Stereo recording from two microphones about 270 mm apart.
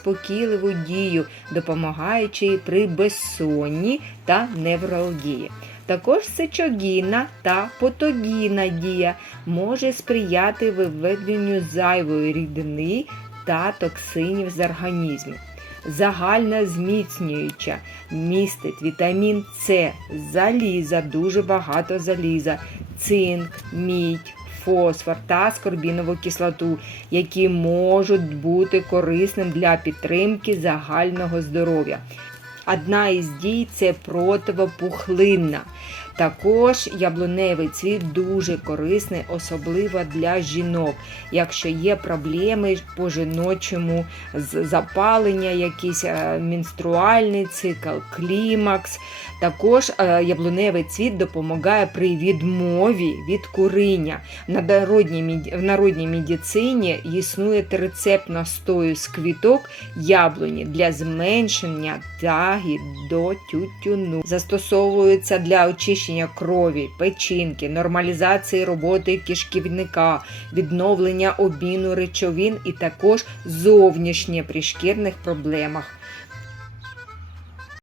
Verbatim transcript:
заспокійливу дію, допомагаючи при безсонні та невралгії. Також сечогінна та потогінна дія може сприяти виведенню зайвої рідини та токсинів з організму. Загальна зміцнююча містить вітамін С, заліза, дуже багато заліза, цинк, мідь, фосфор та аскорбінову кислоту, які можуть бути корисним для підтримки загального здоров'я. Одна із дій – це противопухлинна. Також яблуневий цвіт дуже корисний, особливо для жінок, якщо є проблеми по жіночому запалення, якийсь менструальний цикл, клімакс. Також яблуневий цвіт допомагає при відмові від куріння. В народній, в народній медицині існує рецепт настою з квіток яблуні для зменшення тяги до тютюну. Застосовується для очищення крові, печінки, нормалізації роботи кишківника, відновлення обміну речовин і також зовнішнє при шкірних проблемах.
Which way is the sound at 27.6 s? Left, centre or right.
Right.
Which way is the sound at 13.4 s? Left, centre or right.
Centre.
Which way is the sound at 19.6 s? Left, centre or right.
Centre.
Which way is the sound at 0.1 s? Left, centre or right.
Centre.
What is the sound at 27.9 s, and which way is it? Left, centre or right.
Speech, centre.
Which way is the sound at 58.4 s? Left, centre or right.
Centre.